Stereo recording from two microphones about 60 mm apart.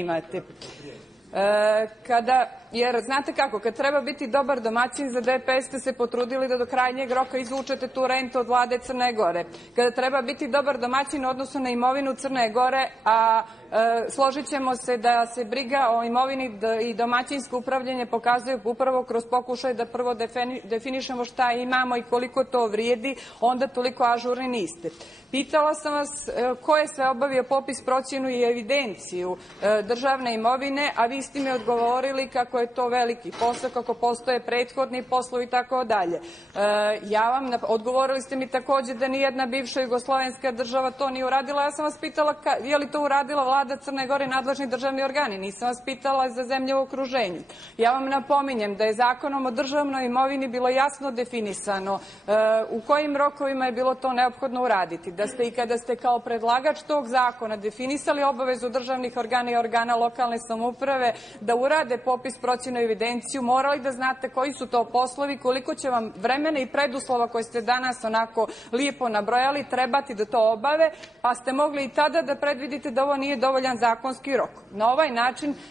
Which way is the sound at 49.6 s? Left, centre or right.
Right.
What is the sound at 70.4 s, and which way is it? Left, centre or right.
A man's voice, right.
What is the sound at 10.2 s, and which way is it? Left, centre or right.
A man's voice, centre.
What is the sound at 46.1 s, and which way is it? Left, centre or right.
Speech, right.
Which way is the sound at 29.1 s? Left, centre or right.
Centre.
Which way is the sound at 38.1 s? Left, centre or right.
Centre.